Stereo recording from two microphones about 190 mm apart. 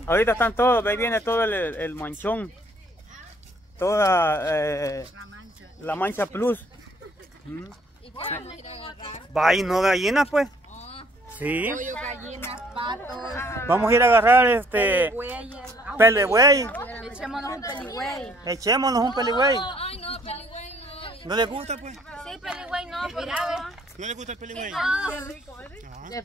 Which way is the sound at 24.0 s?
40° right (ahead or behind).